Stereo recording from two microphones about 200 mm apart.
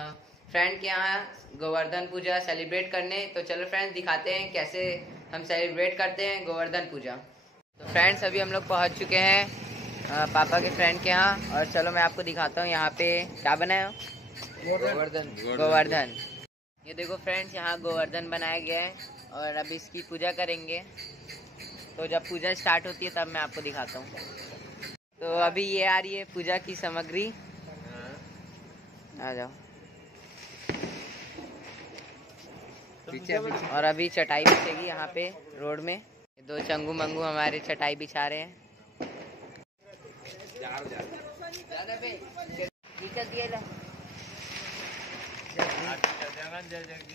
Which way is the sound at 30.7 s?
55° right (ahead or behind).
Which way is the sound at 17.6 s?
15° left (ahead or behind).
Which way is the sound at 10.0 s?
10° left (ahead or behind).